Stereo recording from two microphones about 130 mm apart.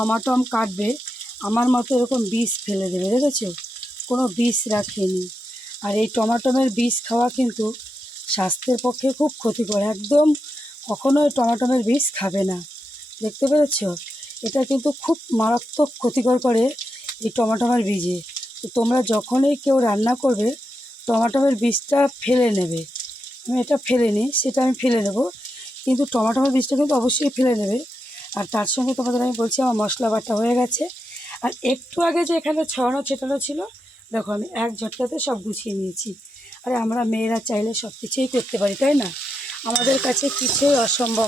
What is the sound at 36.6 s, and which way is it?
Speech, 10° left (ahead or behind).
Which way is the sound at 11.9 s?
15° left (ahead or behind).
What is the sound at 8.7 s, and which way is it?
Frying, centre (ahead or behind).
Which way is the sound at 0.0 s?
10° left (ahead or behind).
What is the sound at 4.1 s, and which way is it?
Frying, 5° left (ahead or behind).